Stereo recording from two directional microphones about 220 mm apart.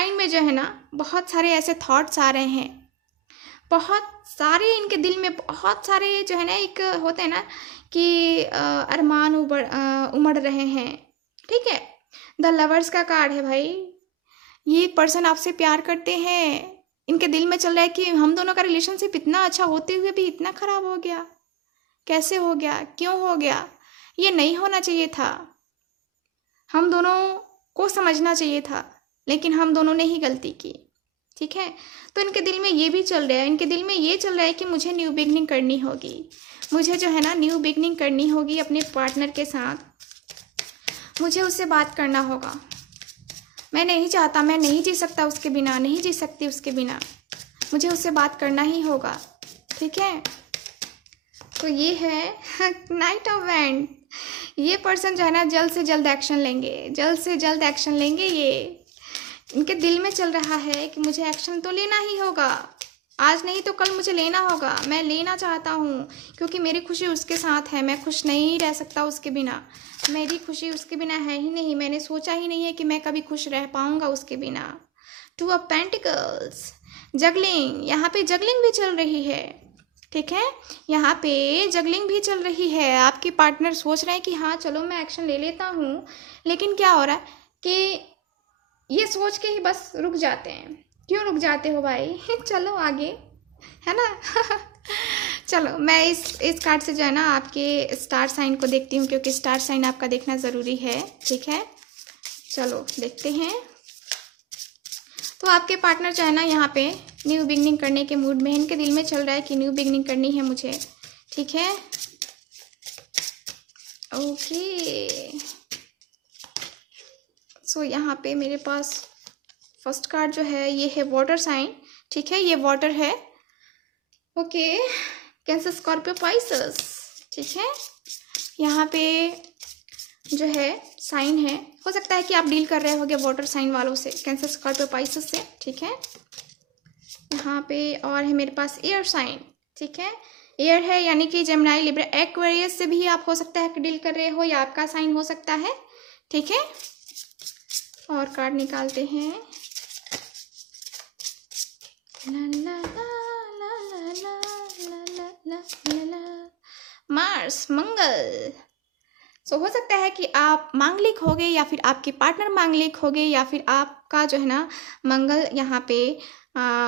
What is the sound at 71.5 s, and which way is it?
A child's voice, 45° right (ahead or behind).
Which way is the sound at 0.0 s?
45° right (ahead or behind).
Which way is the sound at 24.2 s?
45° right (ahead or behind).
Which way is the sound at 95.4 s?
45° right (ahead or behind).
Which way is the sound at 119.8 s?
45° right (ahead or behind).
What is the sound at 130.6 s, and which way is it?
Speech, 50° right (ahead or behind).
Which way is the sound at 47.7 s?
45° right (ahead or behind).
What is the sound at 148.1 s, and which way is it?
Speech, 45° right (ahead or behind).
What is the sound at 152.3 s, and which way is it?
Speech, 45° right (ahead or behind).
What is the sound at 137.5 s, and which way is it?
Speech, 45° right (ahead or behind).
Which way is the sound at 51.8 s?
45° right (ahead or behind).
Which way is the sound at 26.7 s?
45° right (ahead or behind).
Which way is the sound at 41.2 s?
45° right (ahead or behind).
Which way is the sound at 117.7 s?
40° right (ahead or behind).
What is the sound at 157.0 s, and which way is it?
Speech, 45° right (ahead or behind).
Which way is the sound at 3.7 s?
45° right (ahead or behind).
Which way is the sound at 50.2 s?
20° right (ahead or behind).